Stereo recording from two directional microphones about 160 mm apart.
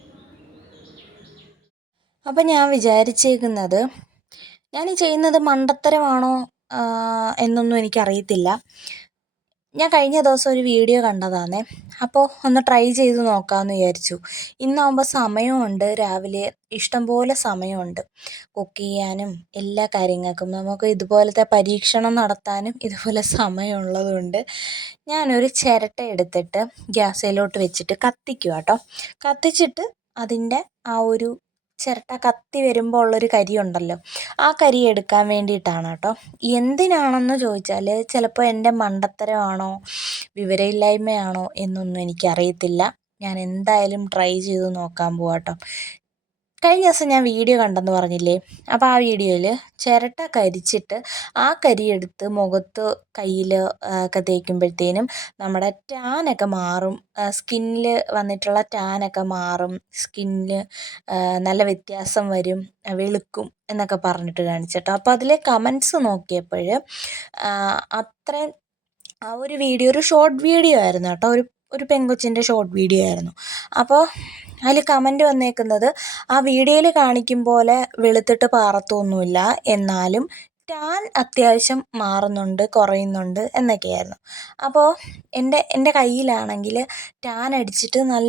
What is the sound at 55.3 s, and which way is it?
A woman's voice, 30° right (ahead or behind).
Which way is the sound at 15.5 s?
5° right (ahead or behind).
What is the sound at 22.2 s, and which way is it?
A woman's voice, 20° right (ahead or behind).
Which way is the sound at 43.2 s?
15° right (ahead or behind).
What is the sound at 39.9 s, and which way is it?
Speech, centre (ahead or behind).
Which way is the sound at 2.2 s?
25° right (ahead or behind).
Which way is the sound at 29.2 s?
30° right (ahead or behind).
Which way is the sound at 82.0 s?
25° right (ahead or behind).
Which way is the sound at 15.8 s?
15° right (ahead or behind).